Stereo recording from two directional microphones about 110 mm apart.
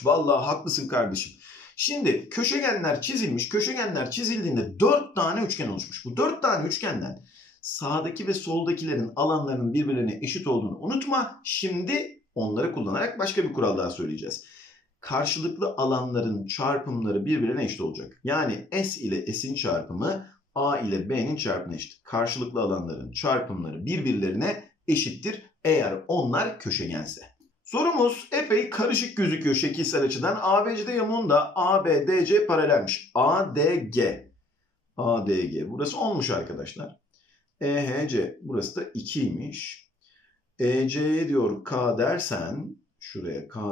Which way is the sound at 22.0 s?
20° left (ahead or behind).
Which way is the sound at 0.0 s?
20° left (ahead or behind).